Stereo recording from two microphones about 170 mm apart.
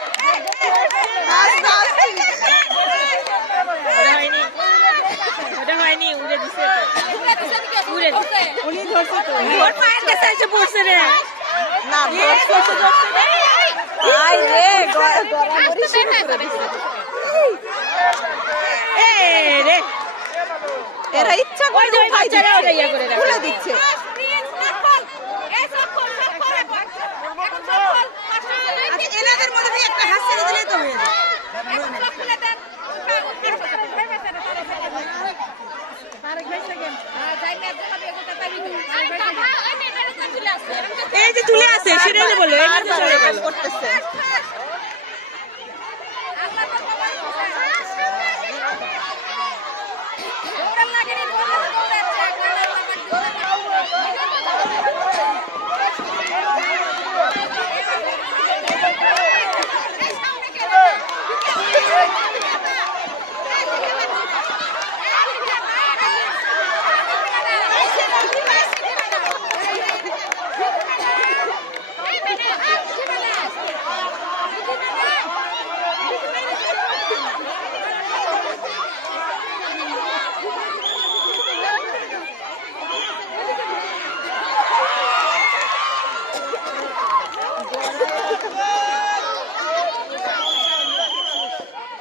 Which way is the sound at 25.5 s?
35° left (ahead or behind).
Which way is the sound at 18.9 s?
60° right (ahead or behind).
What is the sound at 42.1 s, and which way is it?
Chatter, 55° right (ahead or behind).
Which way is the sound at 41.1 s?
75° right (ahead or behind).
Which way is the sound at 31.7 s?
45° left (ahead or behind).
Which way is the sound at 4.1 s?
85° right.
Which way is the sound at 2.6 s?
65° left (ahead or behind).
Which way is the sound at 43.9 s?
70° left (ahead or behind).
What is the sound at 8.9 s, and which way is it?
Speech, 35° left (ahead or behind).